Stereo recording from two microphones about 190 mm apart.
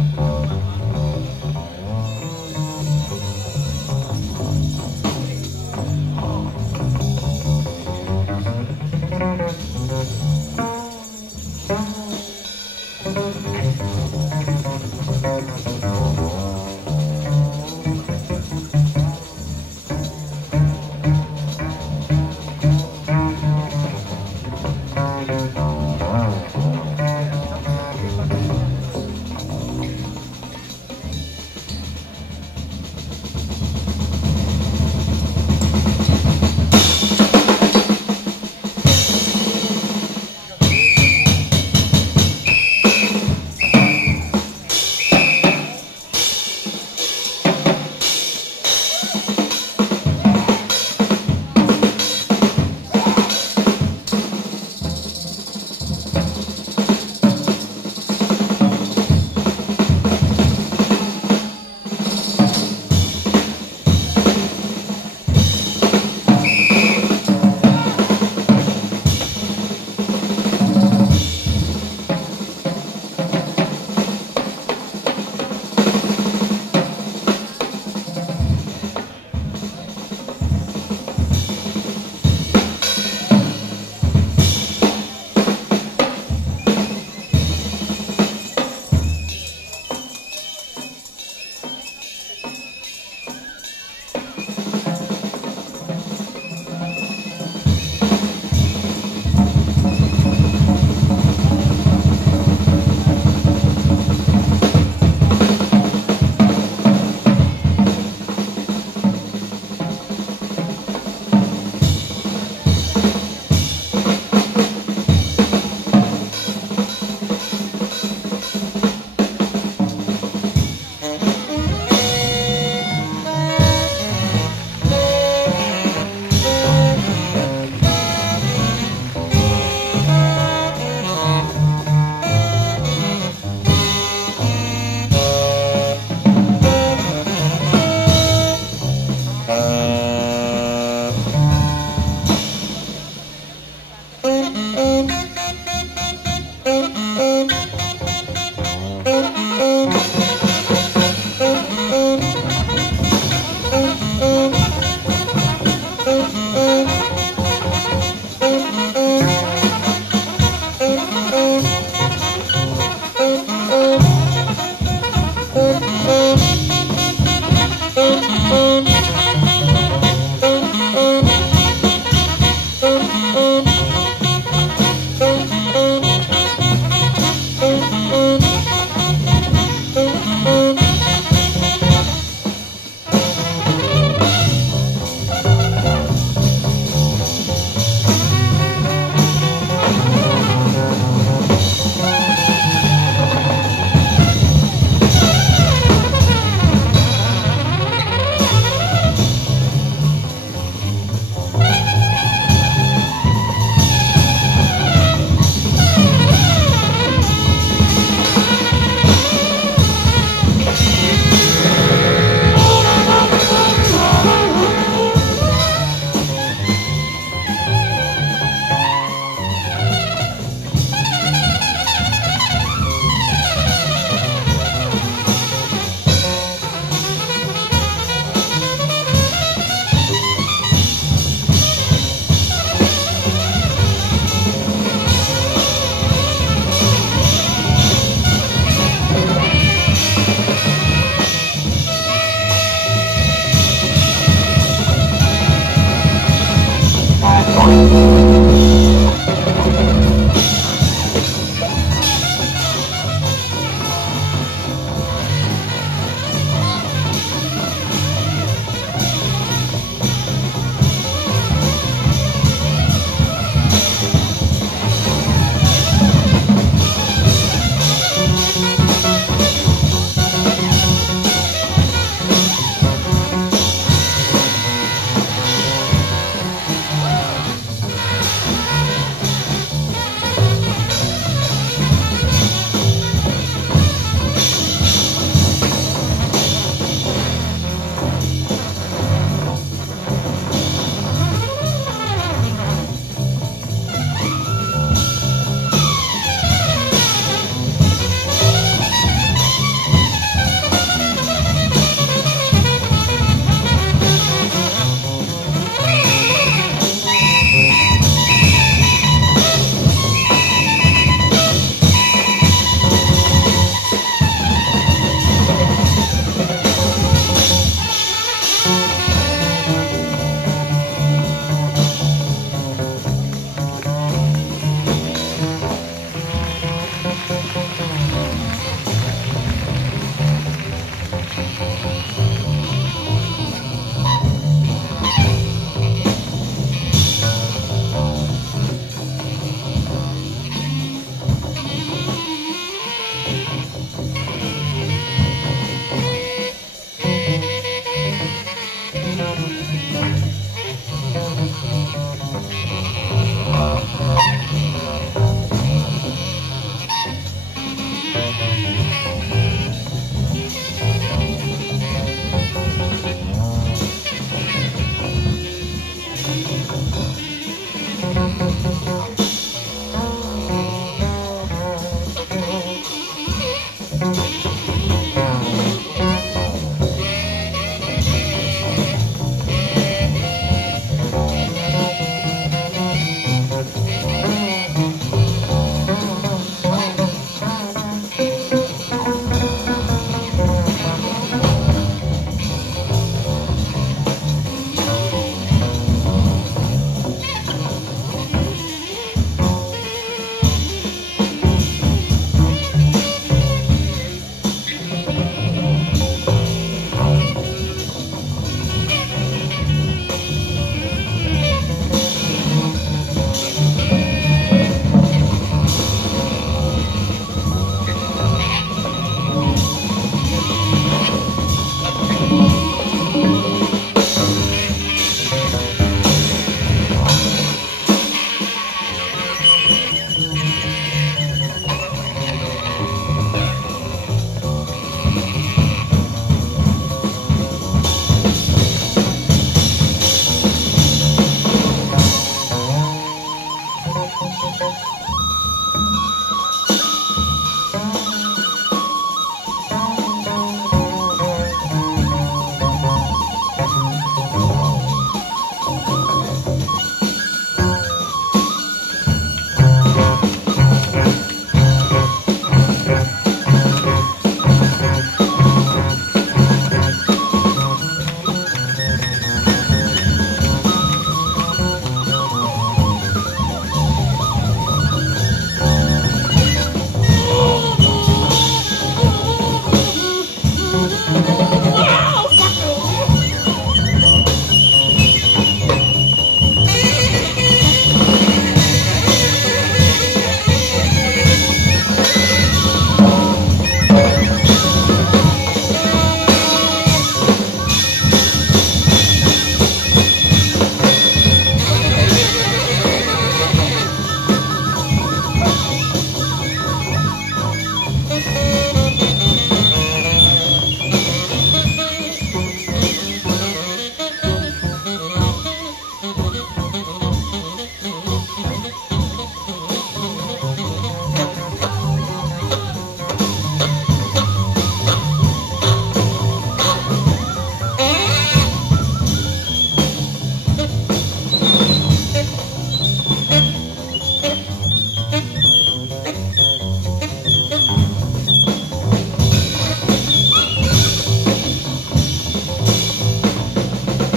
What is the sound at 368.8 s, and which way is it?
Music, 30° left (ahead or behind).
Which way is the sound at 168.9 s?
50° left (ahead or behind).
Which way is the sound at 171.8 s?
55° left (ahead or behind).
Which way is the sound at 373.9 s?
30° left (ahead or behind).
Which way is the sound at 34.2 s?
55° left (ahead or behind).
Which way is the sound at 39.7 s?
50° left (ahead or behind).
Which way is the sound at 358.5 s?
55° left (ahead or behind).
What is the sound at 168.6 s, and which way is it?
Saxophone, 20° left (ahead or behind).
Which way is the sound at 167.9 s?
20° left (ahead or behind).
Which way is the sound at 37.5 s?
55° left (ahead or behind).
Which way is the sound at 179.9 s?
20° left (ahead or behind).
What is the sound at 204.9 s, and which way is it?
Music, 55° left (ahead or behind).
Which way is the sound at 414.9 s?
30° left (ahead or behind).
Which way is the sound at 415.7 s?
50° left (ahead or behind).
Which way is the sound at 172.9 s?
15° left (ahead or behind).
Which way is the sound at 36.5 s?
55° left (ahead or behind).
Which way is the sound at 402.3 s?
30° left (ahead or behind).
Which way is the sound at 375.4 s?
55° left (ahead or behind).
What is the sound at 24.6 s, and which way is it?
Music, 25° left (ahead or behind).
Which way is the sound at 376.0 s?
30° left (ahead or behind).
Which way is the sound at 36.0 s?
50° left (ahead or behind).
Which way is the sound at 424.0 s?
30° left (ahead or behind).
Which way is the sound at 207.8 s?
50° left (ahead or behind).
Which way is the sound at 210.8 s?
55° left (ahead or behind).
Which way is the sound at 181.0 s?
55° left (ahead or behind).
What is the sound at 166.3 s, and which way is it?
Music, 55° left (ahead or behind).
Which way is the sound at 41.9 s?
55° left (ahead or behind).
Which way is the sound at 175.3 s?
20° left (ahead or behind).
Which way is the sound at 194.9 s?
55° left (ahead or behind).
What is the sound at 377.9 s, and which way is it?
Music, 55° left (ahead or behind).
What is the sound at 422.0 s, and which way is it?
Music, 25° left (ahead or behind).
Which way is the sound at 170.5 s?
20° left (ahead or behind).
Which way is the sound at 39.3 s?
50° left (ahead or behind).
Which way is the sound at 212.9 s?
25° left (ahead or behind).